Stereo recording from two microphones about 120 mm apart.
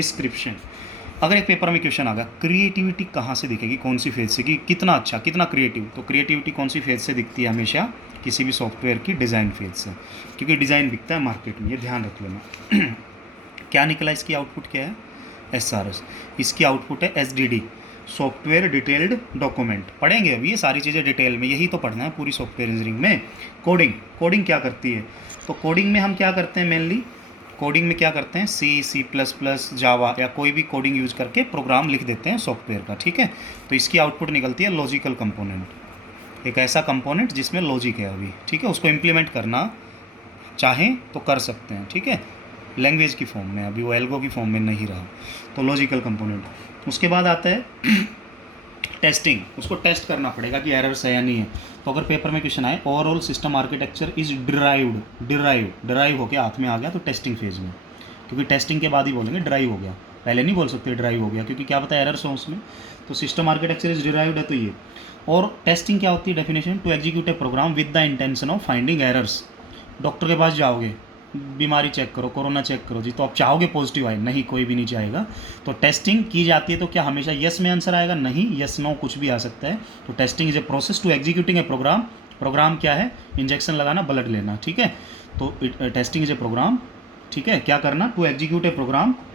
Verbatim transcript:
Description. अगर एक paper में क्वेश्चन आ गया क्रिएटिविटी कहाँ से दिखेगी, कौन सी फेज से, कि कितना अच्छा कितना क्रिएटिव, तो क्रिएटिविटी कौन सी फेज से दिखती है हमेशा, किसी भी सॉफ्टवेयर की डिज़ाइन फेज से, क्योंकि डिज़ाइन बिकता है मार्केट में, ये ध्यान रख लेना। क्या निकला, इसकी आउटपुट क्या है, एस आर एस, इसकी आउटपुट है S D D, software detailed document. पढ़ेंगे अभी ये सारी चीज़ें डिटेल में, यही तो पढ़ना है पूरी सॉफ्टवेयर इंजीनियरिंग में। कोडिंग, कोडिंग क्या करती है, तो कोडिंग में हम क्या करते हैं, मेनली कोडिंग में क्या करते हैं, सी सी प्लस प्लस जावा या कोई भी कोडिंग यूज़ करके प्रोग्राम लिख देते हैं सॉफ्टवेयर का, ठीक है। तो इसकी आउटपुट निकलती है लॉजिकल कंपोनेंट, एक ऐसा कंपोनेंट जिसमें लॉजिक है अभी, ठीक है, उसको इम्प्लीमेंट करना चाहें तो कर सकते हैं, ठीक है, लैंग्वेज की फॉर्म में, अभी वो एल्गो की फॉर्म में नहीं रहा, तो लॉजिकल कंपोनेंट। उसके बाद आता है टेस्टिंग, उसको टेस्ट करना पड़ेगा कि एरर्स है या नहीं है। तो अगर पेपर में क्वेश्चन आए overall system architecture is derived, derive derive होकर हाथ में आ गया तो टेस्टिंग फेज में, क्योंकि टेस्टिंग के बाद ही बोलेंगे डिराइव हो गया, पहले नहीं बोल सकते डिराइव हो गया, क्योंकि क्या पता एरर्स हो उसमें। तो सिस्टम आर्किटेक्चर इज डिराइव्ड है तो ये। और टेस्टिंग क्या होती है, definition, to execute A programme with the intention of finding errors. Doctor के पास जाओगे, बीमारी चेक करो, कोरोना चेक करो जी, तो आप चाहोगे पॉजिटिव आए, नहीं, कोई भी नहीं चाहेगा। तो टेस्टिंग की जाती है तो क्या हमेशा यस में आंसर आएगा, नहीं, यस नो कुछ भी आ सकता है। तो testing is a process to executing A programme, programme क्या है, इंजेक्शन लगाना, ब्लड लेना, ठीक है। तो टेस्टिंग इज ए प्रोग्राम, ठीक है, क्या करना, टू एग्जीक्यूट ए प्रोग्राम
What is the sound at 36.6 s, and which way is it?
Speech, 25° right (ahead or behind).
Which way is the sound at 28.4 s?
70° right (ahead or behind).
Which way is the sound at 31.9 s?
60° right (ahead or behind).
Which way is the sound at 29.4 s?
25° right (ahead or behind).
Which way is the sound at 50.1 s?
55° right (ahead or behind).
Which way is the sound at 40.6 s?
60° right (ahead or behind).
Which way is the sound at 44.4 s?
40° right (ahead or behind).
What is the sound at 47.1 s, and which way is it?
Speech, 60° right (ahead or behind).